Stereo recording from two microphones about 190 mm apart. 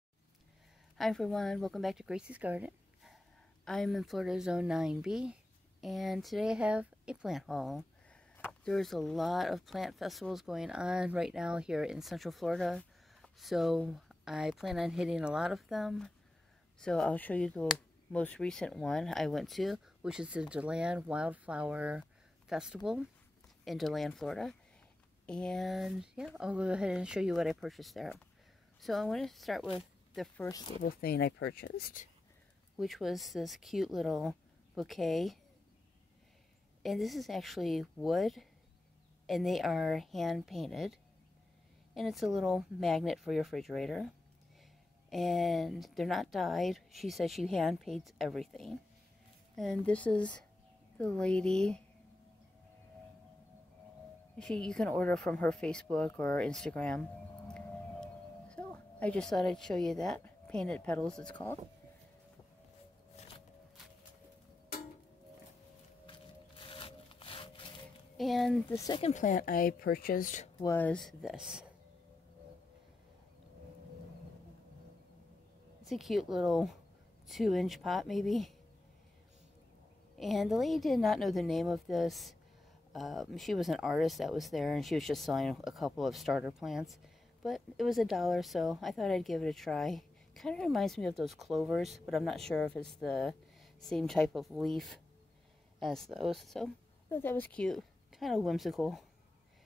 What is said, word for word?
Hi everyone, welcome back to Gracie's Garden. I'm in Florida Zone nine B, and today I have a plant haul. There's a lot of plant festivals going on right now here in Central Florida, so I plan on hitting a lot of them. So I'll show you the most recent one I went to, which is the DeLand Wildflower Festival in DeLand, Florida. And yeah, I'll go ahead and show you what I purchased there. So I want to start with the first little thing I purchased, which was this cute little bouquet. And this is actually wood, and they are hand painted, and it's a little magnet for your refrigerator, and they're not dyed. She says she hand paints everything. And this is the lady. She, you can order from her Facebook or Instagram. I just thought I'd show you that. Painted Petals, it's called. And the second plant I purchased was this. It's a cute little two inch pot maybe. And the lady did not know the name of this. Um, she was an artist that was there, and she was just selling a couple of starter plants. But it was a dollar, so I thought I'd give it a try. Kind of reminds me of those clovers, but I'm not sure if it's the same type of leaf as those. So I thought that was cute, kind of whimsical.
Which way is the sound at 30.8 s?
55° left (ahead or behind).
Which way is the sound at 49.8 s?
5° left (ahead or behind).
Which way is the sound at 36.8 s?
Centre (ahead or behind).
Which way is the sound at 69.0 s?
40° left (ahead or behind).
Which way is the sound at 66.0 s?
25° left (ahead or behind).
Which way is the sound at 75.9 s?
Centre (ahead or behind).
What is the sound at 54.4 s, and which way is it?
Speech, 5° left (ahead or behind).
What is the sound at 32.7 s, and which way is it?
Speech, centre (ahead or behind).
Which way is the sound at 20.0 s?
5° right (ahead or behind).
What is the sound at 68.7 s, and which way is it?
Speech, 20° left (ahead or behind).